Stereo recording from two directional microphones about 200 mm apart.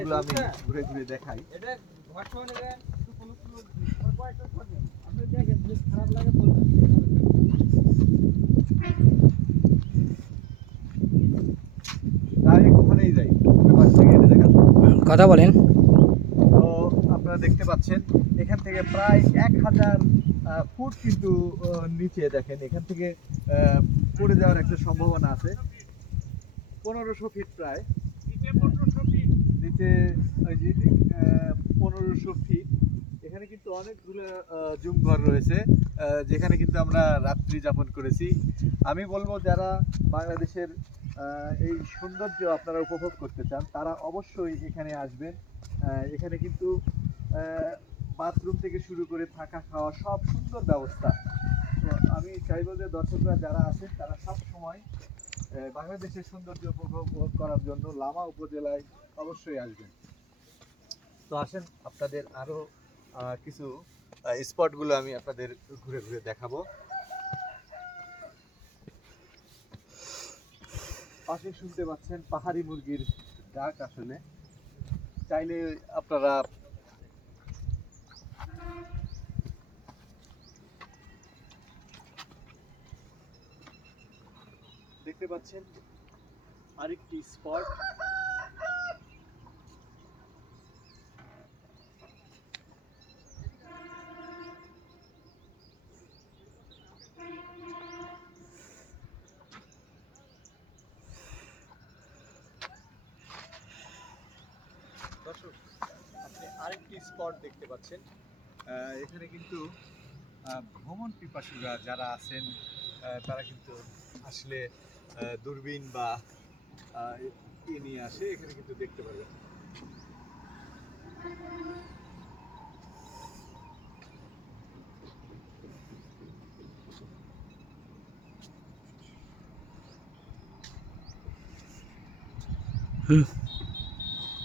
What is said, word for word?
এগুলো আমি ঘুরে ঘুরে দেখাই। এটা বর্তমানে একটু কোন কয়েকটা করবেন আপনি দেখেন যে খারাপ লাগে বলবেন। ডাইরেক্ট ওখানেই যাই, পাশ থেকে এটা দেখান, কথা বলেন। তো আপনারা দেখতে পাচ্ছেন এখান থেকে প্রায় এক হাজার ফুট কিন্তু নিচে, দেখেন এখান থেকে পড়ে যাওয়ার একটা সম্ভাবনা আছে। পনেরোশো ফিট প্রায় নিচে, পনেরোশো ফিট। এখানে কিন্তু অনেকগুলো জুম ঘর রয়েছে যেখানে কিন্তু আমরা রাত্রি যাপন করেছি। আমি বলবো যারা বাংলাদেশের এই সৌন্দর্য আপনারা উপভোগ করতে চান তারা অবশ্যই এখানে আসবেন। এখানে কিন্তু বাথরুম থেকে শুরু করে থাকা খাওয়া সব সুন্দর ব্যবস্থা। তো আমি চাইবো যে দর্শকরা যারা আছেন তারা সব সময় বাংলাদেশের সৌন্দর্য উপভোগ করার জন্য লামা উপজেলায় অবশ্যই আসবেন। তো আসেন আপনাদের আরও কিছু স্পটগুলো আমি আপনাদের ঘুরে ঘুরে দেখাবো। পাশে শুনতে পাচ্ছেন পাহাড়ি মুরগির ডাক। আসলে চাইলে আপনারা দেখতে পাচ্ছেন আরেকটি স্পট। দর্শক আপনি আরেকটি স্পট দেখতে পাচ্ছেন। এখানে কিন্তু ভ্রমণ পিপাসুরা যারা আছেন তারা কিন্তু আসলে দূরবীন বা এ নিয়ে আসে, এখানে কিন্তু দেখতে পারবেন। হুম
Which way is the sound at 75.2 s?
Centre (ahead or behind).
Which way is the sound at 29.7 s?
5° left (ahead or behind).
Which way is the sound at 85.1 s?
20° right (ahead or behind).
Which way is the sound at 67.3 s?
35° left (ahead or behind).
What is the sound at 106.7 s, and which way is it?
Speech, centre (ahead or behind).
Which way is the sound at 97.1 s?
40° left (ahead or behind).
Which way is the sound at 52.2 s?
Centre (ahead or behind).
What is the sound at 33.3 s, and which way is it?
Speech, 40° left (ahead or behind).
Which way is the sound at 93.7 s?
20° left (ahead or behind).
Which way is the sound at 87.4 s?
25° right (ahead or behind).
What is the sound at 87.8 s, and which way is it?
Chicken, 5° right (ahead or behind).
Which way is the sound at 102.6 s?
Centre (ahead or behind).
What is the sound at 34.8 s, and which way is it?
Speech, 10° left (ahead or behind).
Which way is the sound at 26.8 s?
50° left (ahead or behind).